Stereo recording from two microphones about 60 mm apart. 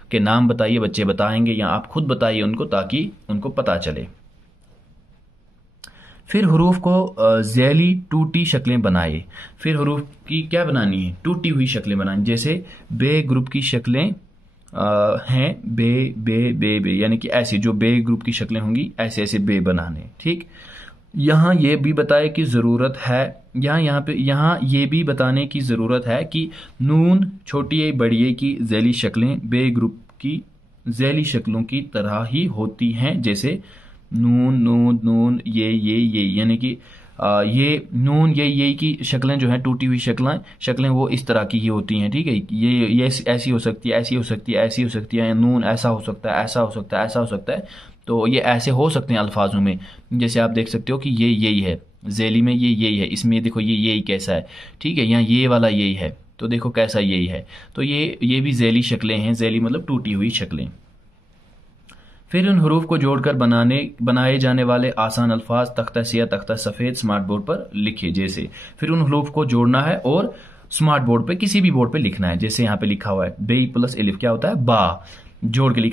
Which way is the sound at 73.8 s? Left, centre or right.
Right.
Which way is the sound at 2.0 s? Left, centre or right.
Centre.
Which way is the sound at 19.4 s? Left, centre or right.
Right.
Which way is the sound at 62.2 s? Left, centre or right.
Right.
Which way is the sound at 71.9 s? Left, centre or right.
Right.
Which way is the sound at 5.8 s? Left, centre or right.
Right.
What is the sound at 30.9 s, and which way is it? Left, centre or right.
Speech, right.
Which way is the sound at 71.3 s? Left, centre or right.
Centre.